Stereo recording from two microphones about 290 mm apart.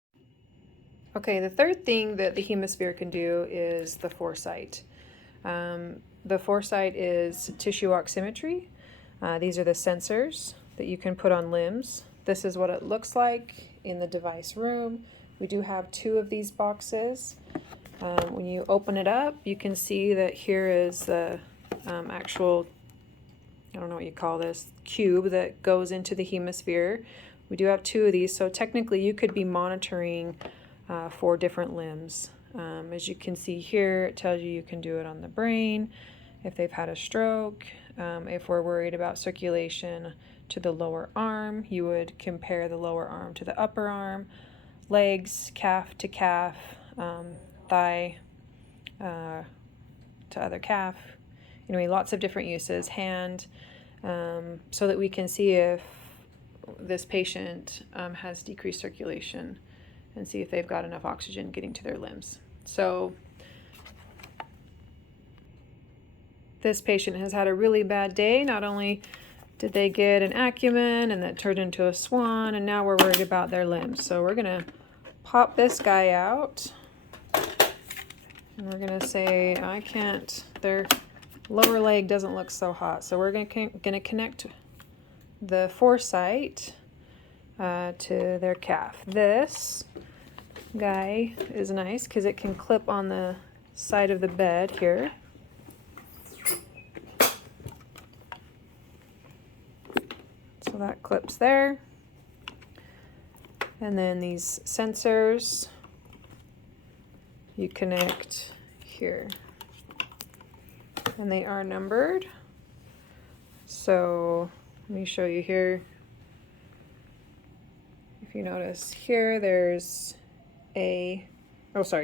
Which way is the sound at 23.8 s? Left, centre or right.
Centre.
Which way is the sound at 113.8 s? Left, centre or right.
Centre.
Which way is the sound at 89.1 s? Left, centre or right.
Right.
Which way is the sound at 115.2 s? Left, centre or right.
Right.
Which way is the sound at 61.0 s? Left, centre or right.
Centre.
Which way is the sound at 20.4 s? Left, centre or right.
Centre.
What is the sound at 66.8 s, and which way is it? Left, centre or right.
Speech, right.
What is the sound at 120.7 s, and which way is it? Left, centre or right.
Speech, centre.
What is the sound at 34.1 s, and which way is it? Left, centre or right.
Speech, right.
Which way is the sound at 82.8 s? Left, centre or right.
Centre.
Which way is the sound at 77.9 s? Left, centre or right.
Left.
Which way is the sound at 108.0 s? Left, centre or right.
Centre.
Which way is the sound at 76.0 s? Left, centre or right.
Centre.